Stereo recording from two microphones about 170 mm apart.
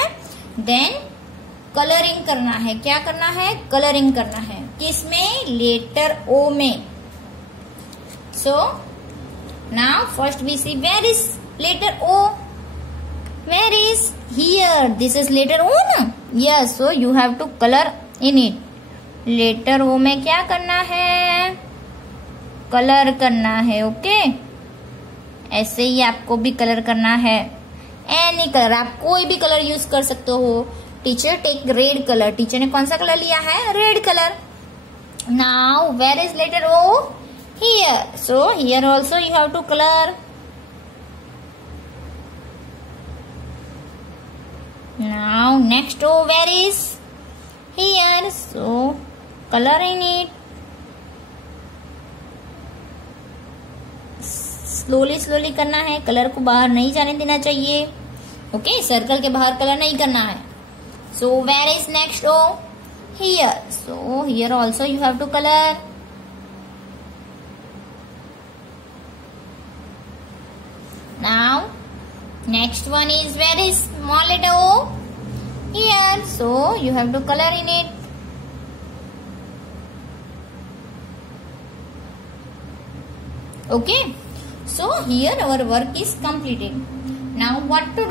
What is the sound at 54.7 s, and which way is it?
A woman's voice, 35° left (ahead or behind).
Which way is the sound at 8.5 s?
35° left (ahead or behind).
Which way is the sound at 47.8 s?
35° left (ahead or behind).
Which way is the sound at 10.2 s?
40° left (ahead or behind).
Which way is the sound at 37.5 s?
30° left (ahead or behind).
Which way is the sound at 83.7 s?
25° left (ahead or behind).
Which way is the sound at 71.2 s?
25° left (ahead or behind).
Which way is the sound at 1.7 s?
30° left (ahead or behind).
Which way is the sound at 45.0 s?
30° left (ahead or behind).